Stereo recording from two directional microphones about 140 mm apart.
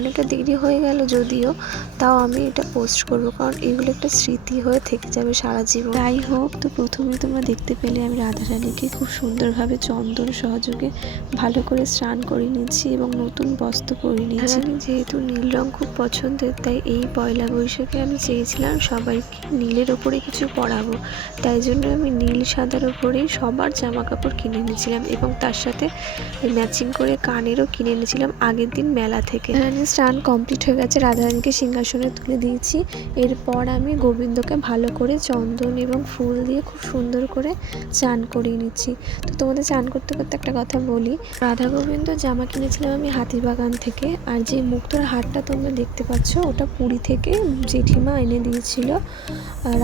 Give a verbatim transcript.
অনেকটা দেরি হয়ে গেল যদিও, তাও আমি এটা পোস্ট করব, কারণ এগুলো একটা স্মৃতি হয়ে থেকে যাবে সারা জীবন। যাই হোক, তো প্রথমে তোমরা দেখতে পেলে আমি রাধারানীকে খুব সুন্দরভাবে চন্দন সহযোগে ভালো করে স্নান করে নিচ্ছি এবং নতুন বস্ত্র পরে নিচ্ছি। যেহেতু নীল রং খুব পছন্দের, তাই এই পয়লা বৈশাখে আমি চেয়েছিলাম সবাইকে নীলের ওপরে কিছু পরাবো, তাই জন্য আমি নীল সাদার ওপরেই সবার জামা কাপড় কিনে নিয়েছিলাম এবং তার সাথে ম্যাচিং করে কানেরও কিনে নিয়েছিলাম আগের দিন মেলা থেকে। স্নান কমপ্লিট হয়ে গেছে, রাধারানীকে সিংহাসনে তুলে দিয়েছি। এরপর আমি গোবিন্দকে ভালো করে চন্দন এবং ফুল দিয়ে খুব সুন্দর করে চান করিয়ে নিচ্ছি। তো তোমাদের চান করতে করতে একটা কথা বলি, রাধা গোবিন্দ জামা কিনেছিলাম আমি হাতিবাগান থেকে, আর যে মুক্তোর হারটা তোমরা দেখতে পাচ্ছ ওটা পুরী থেকে জেঠিমা এনে দিয়েছিল।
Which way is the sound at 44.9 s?
50° right (ahead or behind).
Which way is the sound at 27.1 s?
40° right (ahead or behind).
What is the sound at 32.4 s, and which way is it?
Speech, 30° right (ahead or behind).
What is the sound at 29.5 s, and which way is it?
Speech, 65° right (ahead or behind).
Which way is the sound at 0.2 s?
50° right (ahead or behind).